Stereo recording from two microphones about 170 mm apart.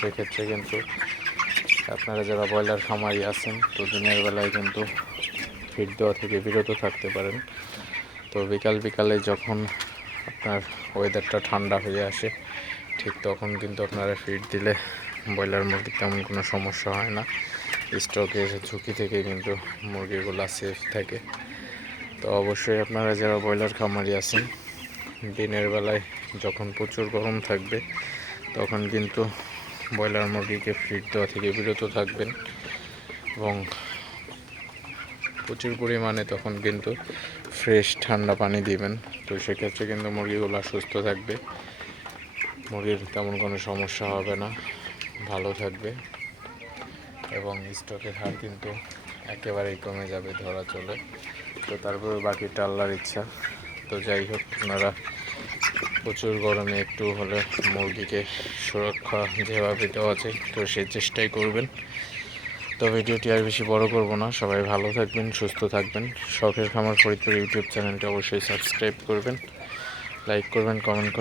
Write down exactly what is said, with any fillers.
সেক্ষেত্রে কিন্তু আপনারা যারা ব্রয়লার খামারি আছেন তো দিনের বেলায় কিন্তু ফিড দেওয়া থেকে বিরত থাকতে পারেন। তো বিকাল বিকালে যখন আপনার ওয়েদারটা ঠান্ডা হয়ে আসে ঠিক তখন কিন্তু আপনারা ফিড দিলে ব্রয়লার মুরগির তেমন কোনো সমস্যা হয় না, স্ট্রোকের ঝুঁকি থেকে কিন্তু মুরগিগুলো সেফ থাকে। তো অবশ্যই আপনারা যারা ব্রয়লার খামারি আছেন দিনের বেলায় যখন প্রচুর গরম থাকবে তখন কিন্তু ব্রয়লার মুরগিকে ফিড দেওয়া থেকে বিরত থাকবেন এবং প্রচুর পরিমাণে তখন কিন্তু ফ্রেশ ঠান্ডা পানি দিবেন। তো সেক্ষেত্রে কিন্তু মুরগিগুলো সুস্থ থাকবে, মুরগির তেমন কোনো সমস্যা হবে না, ভালো থাকবে এবং স্টকের হার কিন্তু একেবারেই কমে যাবে ধরা চলে। তো তারপরে বাকিটা আল্লাহর ইচ্ছা। তো যাই হোক, আপনারা প্রচুর গরমে একটু হলে মুরগিকে সুরক্ষা যেভাবে দেওয়া যায় তো সেই চেষ্টাই করবেন। তো ভিডিওটি আর বেশি বড় করব না, সবাই ভালো থাকবেন, সুস্থ থাকবেন। শখের খামার ফরিদপুর ইউটিউব চ্যানেলটি অবশ্যই সাবস্ক্রাইব করবেন, লাইক করবেন, কমেন্ট করবেন।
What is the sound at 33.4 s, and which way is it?
Speech, 5° right (ahead or behind).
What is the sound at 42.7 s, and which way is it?
Speech, centre (ahead or behind).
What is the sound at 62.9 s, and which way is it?
Speech, centre (ahead or behind).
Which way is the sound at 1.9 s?
Centre (ahead or behind).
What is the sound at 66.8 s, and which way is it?
Speech, 5° right (ahead or behind).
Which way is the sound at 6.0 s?
10° right (ahead or behind).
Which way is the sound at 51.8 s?
5° left (ahead or behind).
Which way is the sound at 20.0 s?
Centre (ahead or behind).